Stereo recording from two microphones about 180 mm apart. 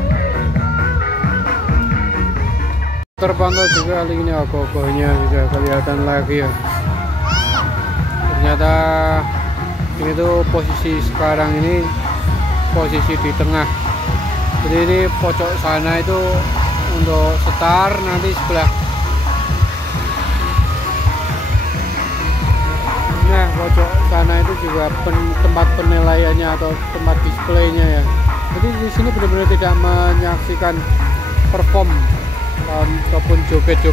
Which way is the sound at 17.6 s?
Centre (ahead or behind).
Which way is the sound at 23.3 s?
10° left (ahead or behind).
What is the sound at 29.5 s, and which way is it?
Speech, 20° left (ahead or behind).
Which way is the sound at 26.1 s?
25° left (ahead or behind).